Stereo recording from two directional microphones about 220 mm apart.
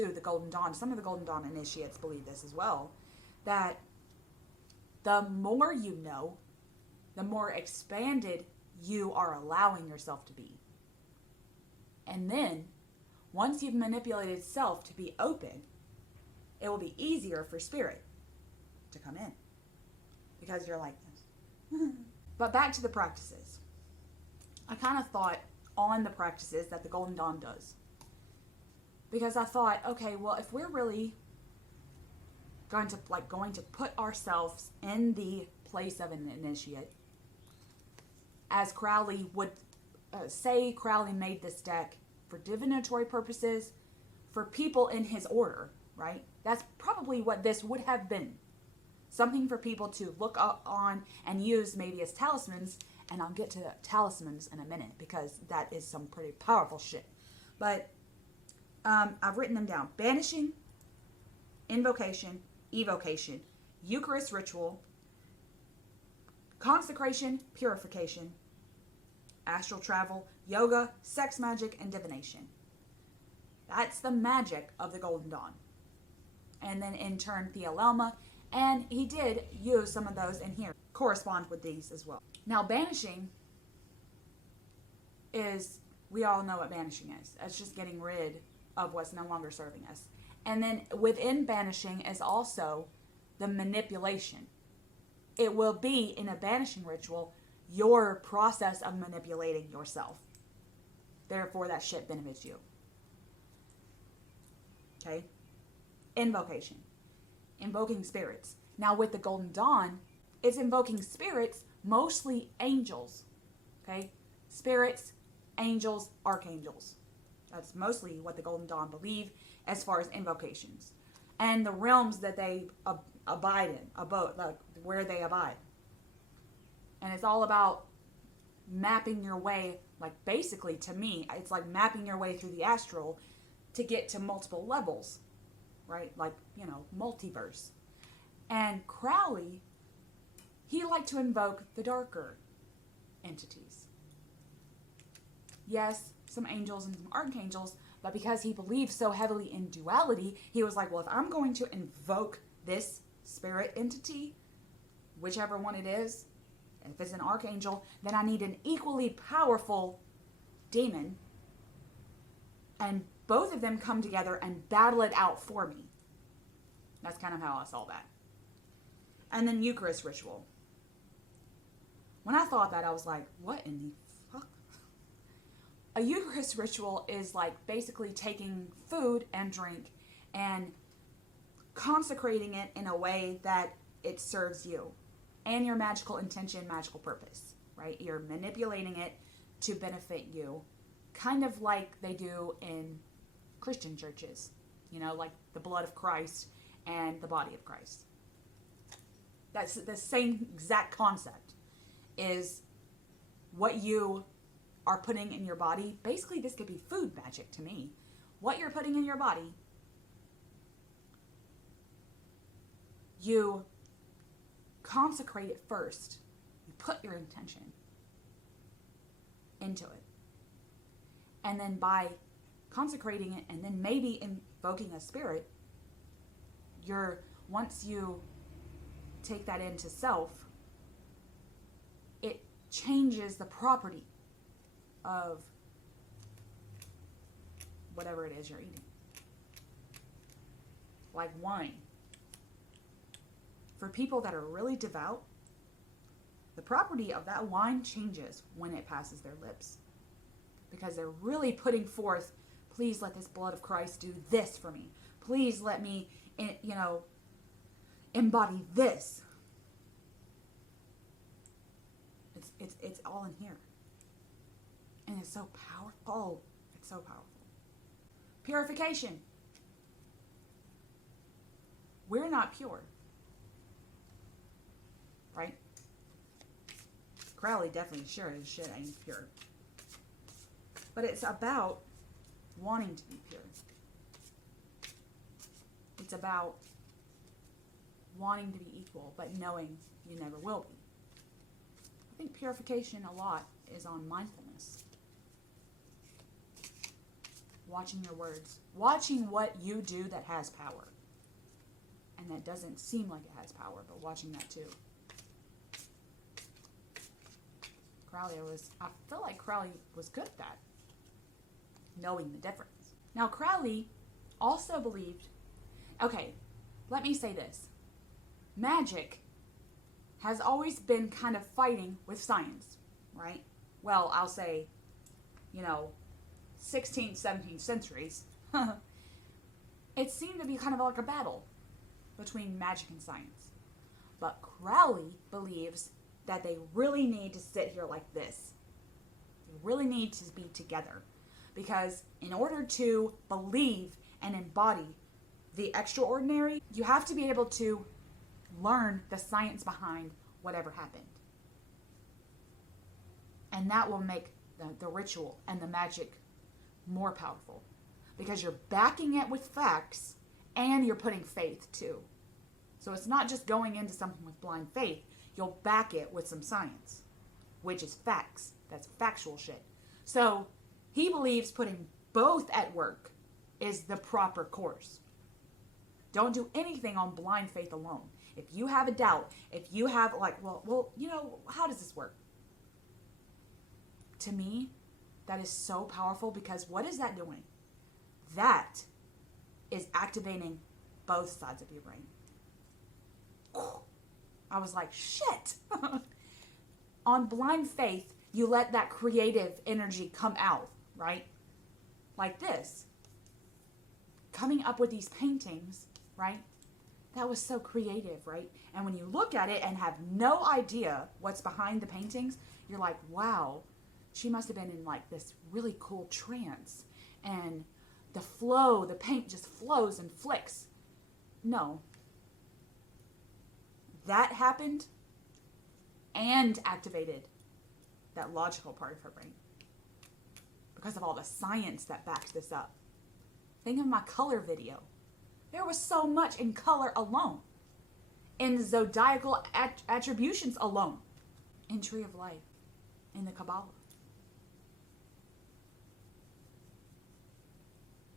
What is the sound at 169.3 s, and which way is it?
A woman's voice, 15° right (ahead or behind).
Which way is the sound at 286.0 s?
15° right (ahead or behind).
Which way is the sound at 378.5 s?
15° right (ahead or behind).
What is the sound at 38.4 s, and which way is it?
A woman's voice, 15° right (ahead or behind).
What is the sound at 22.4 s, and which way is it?
Speech, 15° right (ahead or behind).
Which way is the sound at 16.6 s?
15° right (ahead or behind).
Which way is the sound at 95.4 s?
15° right (ahead or behind).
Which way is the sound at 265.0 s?
15° right (ahead or behind).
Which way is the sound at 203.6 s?
15° right (ahead or behind).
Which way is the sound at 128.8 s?
15° right (ahead or behind).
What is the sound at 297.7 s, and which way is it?
A woman's voice, 15° right (ahead or behind).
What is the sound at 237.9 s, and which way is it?
A woman's voice, 15° right (ahead or behind).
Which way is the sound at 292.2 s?
15° right (ahead or behind).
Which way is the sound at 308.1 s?
15° right (ahead or behind).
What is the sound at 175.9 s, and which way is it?
A woman's voice, 15° right (ahead or behind).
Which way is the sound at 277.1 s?
15° right (ahead or behind).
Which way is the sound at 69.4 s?
15° right (ahead or behind).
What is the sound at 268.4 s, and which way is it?
Speech, 10° right (ahead or behind).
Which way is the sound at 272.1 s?
15° right (ahead or behind).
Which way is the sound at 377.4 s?
15° right (ahead or behind).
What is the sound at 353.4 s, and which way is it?
A woman's voice, 15° right (ahead or behind).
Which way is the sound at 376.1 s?
15° right (ahead or behind).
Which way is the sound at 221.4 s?
15° right (ahead or behind).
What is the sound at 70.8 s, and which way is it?
A woman's voice, 15° right (ahead or behind).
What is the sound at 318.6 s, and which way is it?
A woman's voice, 15° right (ahead or behind).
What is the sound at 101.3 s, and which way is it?
A woman's voice, 15° right (ahead or behind).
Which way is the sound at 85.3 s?
15° right (ahead or behind).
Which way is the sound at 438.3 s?
10° right (ahead or behind).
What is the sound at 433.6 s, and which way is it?
Speech, 15° right (ahead or behind).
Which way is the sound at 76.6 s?
15° right (ahead or behind).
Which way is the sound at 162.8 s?
15° right (ahead or behind).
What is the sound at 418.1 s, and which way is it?
A woman's voice, 15° right (ahead or behind).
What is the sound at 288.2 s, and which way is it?
A woman's voice, 15° right (ahead or behind).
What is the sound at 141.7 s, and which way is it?
A woman's voice, 15° right (ahead or behind).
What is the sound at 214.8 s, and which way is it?
A woman's voice, 15° right (ahead or behind).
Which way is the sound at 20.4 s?
15° right (ahead or behind).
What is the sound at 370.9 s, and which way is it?
A woman's voice, 15° right (ahead or behind).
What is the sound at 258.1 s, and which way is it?
A woman's voice, 10° right (ahead or behind).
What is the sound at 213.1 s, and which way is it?
Speech, 10° right (ahead or behind).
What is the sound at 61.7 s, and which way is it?
Speech, 15° right (ahead or behind).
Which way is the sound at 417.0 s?
15° right (ahead or behind).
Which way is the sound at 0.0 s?
15° right (ahead or behind).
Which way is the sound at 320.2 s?
15° right (ahead or behind).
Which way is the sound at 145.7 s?
15° right (ahead or behind).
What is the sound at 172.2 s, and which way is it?
A woman's voice, 15° right (ahead or behind).